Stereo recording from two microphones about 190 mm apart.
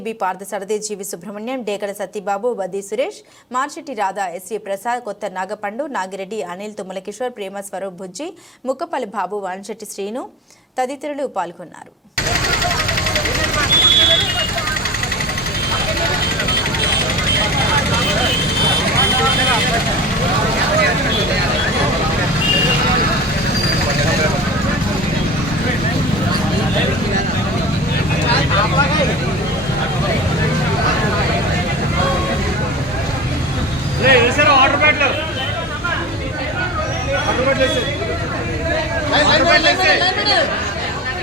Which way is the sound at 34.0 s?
55° right (ahead or behind).